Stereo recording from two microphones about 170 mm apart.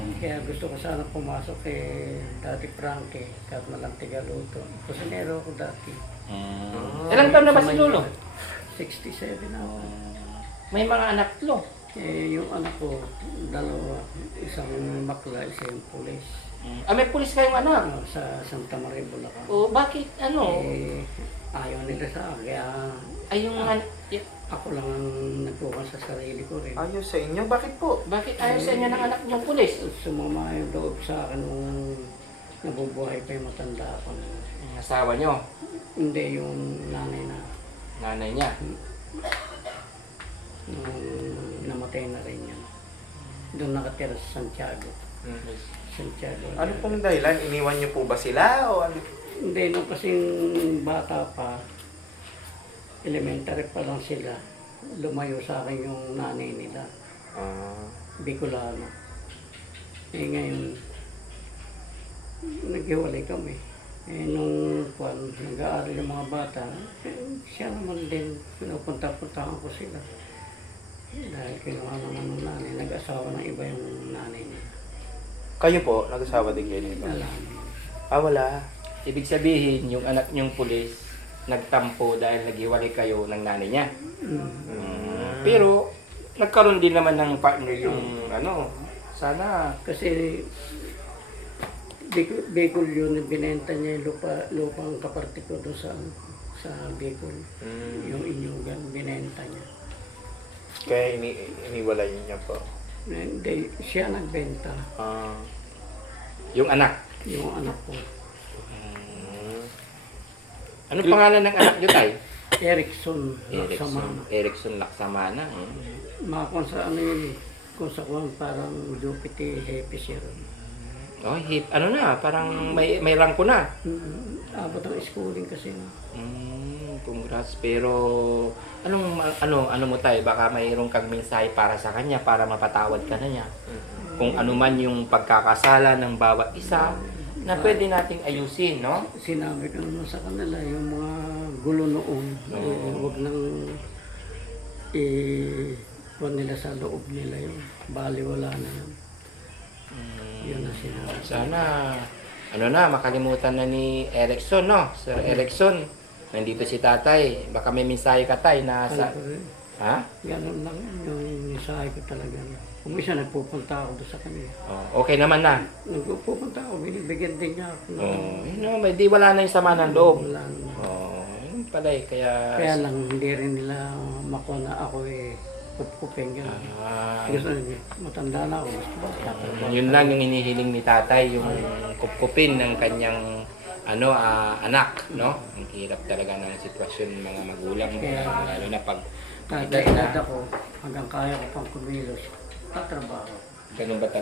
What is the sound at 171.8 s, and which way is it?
Speech, 50° right (ahead or behind).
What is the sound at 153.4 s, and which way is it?
Speech, 50° right (ahead or behind).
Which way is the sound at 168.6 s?
50° right (ahead or behind).